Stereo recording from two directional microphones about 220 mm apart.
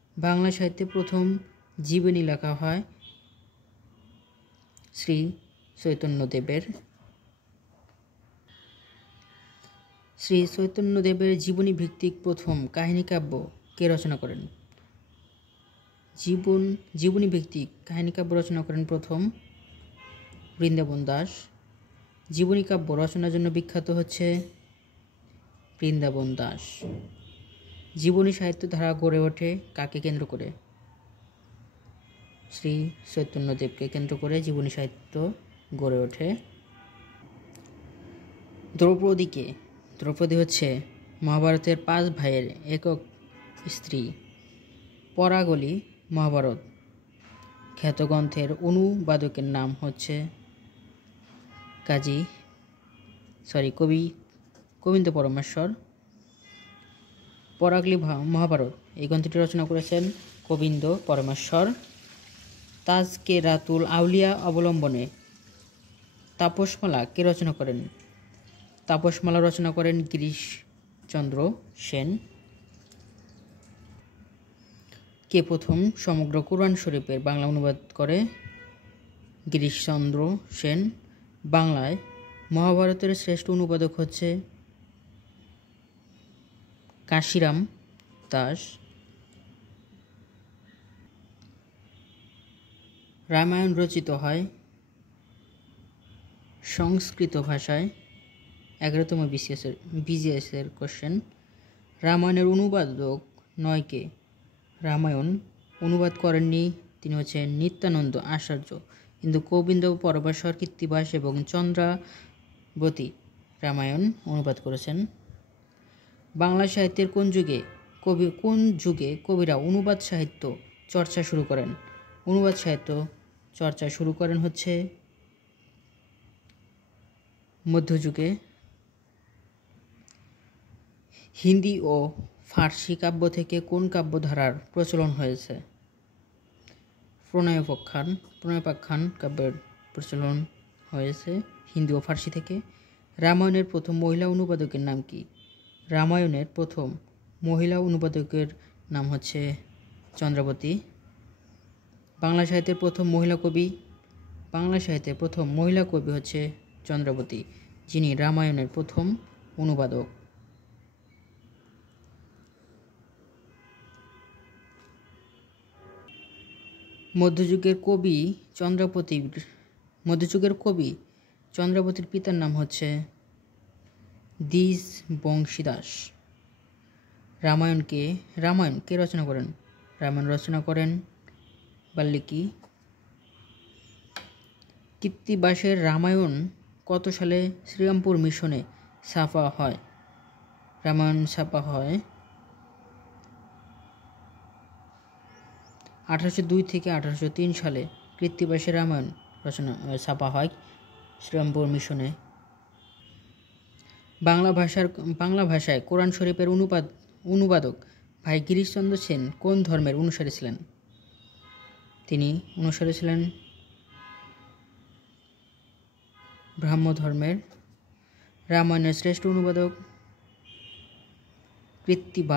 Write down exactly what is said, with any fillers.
বাংলা সাহিত্যে প্রথম জীবনী লেখা হয় শ্রী চৈতন্যদেবের। শ্রী চৈতন্যদেবের জীবনী ভিত্তিক প্রথম কাহিনী কাব্য কে রচনা করেন? জীবন জীবনী ভিত্তিক কাহিনী কাব্য রচনা করেন প্রথম বৃন্দাবন দাস। জীবনী কাব্য রচনার জন্য বিখ্যাত হচ্ছে বৃন্দাবন দাস। জীবনী সাহিত্য ধারা গড়ে ওঠে কাকে কেন্দ্র করে? শ্রী চৈতন্যদেবকে কেন্দ্র করে জীবনী সাহিত্য গড়ে ওঠে। দ্রৌপদীকে দ্রৌপদী হচ্ছে মহাভারতের পাঁচ ভাইয়ের একক স্ত্রী। পরাগলি মহাভারত খ্যাত গ্রন্থের অনুবাদকের নাম হচ্ছে কাজী সরি কবি গোবিন্দ পরমেশ্বর। পরাগলি মহাভারত এই গ্রন্থটি রচনা করেছেন গোবিন্দ পরমেশ্বর। তাজকে রাতুল আউলিয়া অবলম্বনে তাপসমালা কে রচনা করেন? তাপসমালা রচনা করেন গিরিশচন্দ্র সেন। কে প্রথম সমগ্র কুরআন শরীফের বাংলা অনুবাদ করে? গিরিশচন্দ্র সেন। বাংলায় মহাভারতের শ্রেষ্ঠ অনুবাদক হচ্ছে কাশিরাম দাস। রামায়ণ রচিত হয় সংস্কৃত ভাষায়। এগারোতম বিসিএসের বিজিএসের কোশ্চেন। রামায়ণের অনুবাদক নয় কে? রামায়ণ অনুবাদ করেননি, তিনি হচ্ছেন নিত্যানন্দ আচার্য, কিন্তু গোবিন্দ পরমেশ্বর কৃত্তিবাস এবং চন্দ্রাবতী রামায়ণ অনুবাদ করেছেন। বাংলা সাহিত্যের কোন যুগে কবি কোন যুগে কবিরা অনুবাদ সাহিত্য চর্চা শুরু করেন? অনুবাদ সাহিত্য চর্চা শুরু করেন হচ্ছে মধ্যযুগে। হিন্দি ও ফার্সি কাব্য থেকে কোন কাব্যধারার প্রচলন হয়েছে? প্রণয়োপাখ্যান প্রণয়োপাখ্যান কাব্যের প্রচলন হয়েছে হিন্দি ও ফার্সি থেকে। রামায়ণের প্রথম মহিলা অনুবাদকের নাম কি? রামায়ণের প্রথম মহিলা অনুবাদকের নাম হচ্ছে চন্দ্রাবতী। বাংলা সাহিত্যের প্রথম মহিলা কবি বাংলা সাহিত্যের প্রথম মহিলা কবি হচ্ছে চন্দ্রাবতী, যিনি রামায়ণের প্রথম অনুবাদক। মধ্যযুগের কবি চন্দ্রাবতীর মধ্যযুগের কবি চন্দ্রাবতীর পিতার নাম হচ্ছে দ্বিজ বংশীদাস। রামায়ণকে রামায়ণ কে রচনা করেন? রামায়ণ রচনা করেন বাল্মীকি। কৃত্তিবাসের রামায়ণ কত সালে শ্রীরামপুর মিশনে ছাপা হয়? রামায়ণ ছাপা হয় আঠারোশো দুই থেকে আঠারোশো তিন সালে। কৃত্তিবাসের রামায়ণ রচনা ছাপা হয় শ্রীরামপুর মিশনে। বাংলা ভাষার বাংলা ভাষায় কোরআন শরীফের অনুবাদ অনুবাদক ভাই গিরিশচন্দ্র সেন কোন ধর্মের অনুসারী ছিলেন? তিনি অনুসারী ছিলেন ব্রাহ্ম ধর্মের। রামায়ণের শ্রেষ্ঠ অনুবাদক কৃত্তিবাস।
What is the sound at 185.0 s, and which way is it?
Speech, 40° left (ahead or behind).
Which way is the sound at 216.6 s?
40° left (ahead or behind).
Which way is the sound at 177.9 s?
40° left (ahead or behind).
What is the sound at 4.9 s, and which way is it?
Speech, 40° left (ahead or behind).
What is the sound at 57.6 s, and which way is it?
Speech, 35° left (ahead or behind).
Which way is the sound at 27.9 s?
40° left (ahead or behind).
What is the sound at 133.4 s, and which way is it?
A man's voice, 35° left (ahead or behind).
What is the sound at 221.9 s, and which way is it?
Speech, 40° left (ahead or behind).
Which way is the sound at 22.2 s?
40° left (ahead or behind).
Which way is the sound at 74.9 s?
35° left (ahead or behind).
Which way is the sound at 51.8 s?
40° left (ahead or behind).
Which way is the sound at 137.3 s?
40° left (ahead or behind).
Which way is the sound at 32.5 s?
40° left (ahead or behind).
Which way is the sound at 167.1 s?
40° left (ahead or behind).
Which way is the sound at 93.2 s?
35° left (ahead or behind).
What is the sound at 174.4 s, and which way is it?
Speech, 40° left (ahead or behind).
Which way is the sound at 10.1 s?
40° left (ahead or behind).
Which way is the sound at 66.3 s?
35° left (ahead or behind).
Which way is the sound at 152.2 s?
40° left (ahead or behind).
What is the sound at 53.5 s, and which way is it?
Speech, 40° left (ahead or behind).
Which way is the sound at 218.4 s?
40° left (ahead or behind).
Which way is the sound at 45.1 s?
35° left (ahead or behind).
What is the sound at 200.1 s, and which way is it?
Speech, 30° left (ahead or behind).